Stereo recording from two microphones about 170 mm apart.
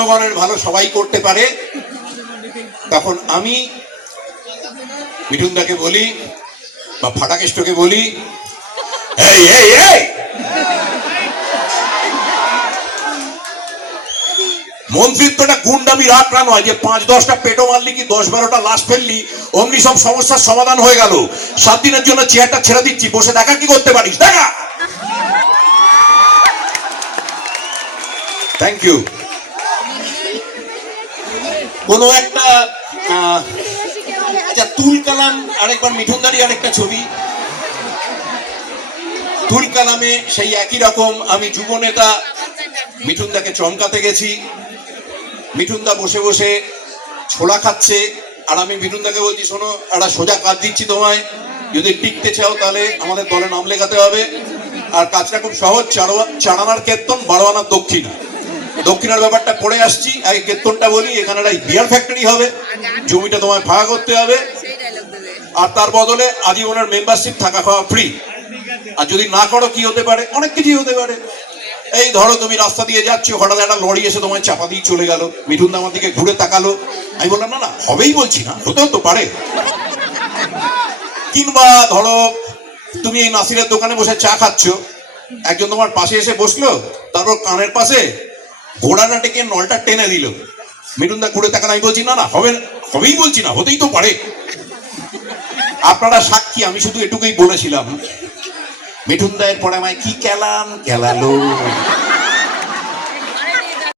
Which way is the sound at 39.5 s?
25° right (ahead or behind).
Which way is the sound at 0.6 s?
25° right (ahead or behind).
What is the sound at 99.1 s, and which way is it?
A man's voice, 20° right (ahead or behind).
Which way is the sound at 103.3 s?
90° right.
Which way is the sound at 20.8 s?
20° right (ahead or behind).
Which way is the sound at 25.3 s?
90° right.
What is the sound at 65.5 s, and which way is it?
A man's voice, 20° right (ahead or behind).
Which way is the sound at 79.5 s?
45° right (ahead or behind).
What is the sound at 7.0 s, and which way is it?
A man's voice, 20° right (ahead or behind).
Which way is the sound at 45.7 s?
25° right (ahead or behind).